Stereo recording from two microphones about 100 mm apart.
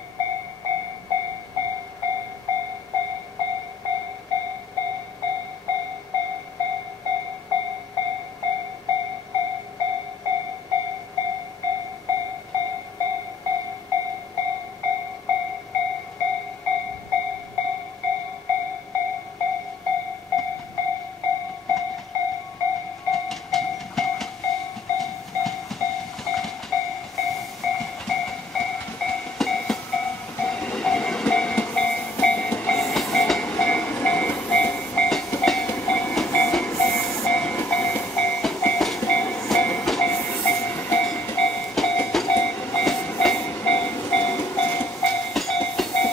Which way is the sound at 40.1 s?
20° left (ahead or behind).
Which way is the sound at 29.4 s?
5° left (ahead or behind).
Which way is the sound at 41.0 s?
10° left (ahead or behind).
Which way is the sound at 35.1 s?
5° left (ahead or behind).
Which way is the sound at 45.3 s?
5° left (ahead or behind).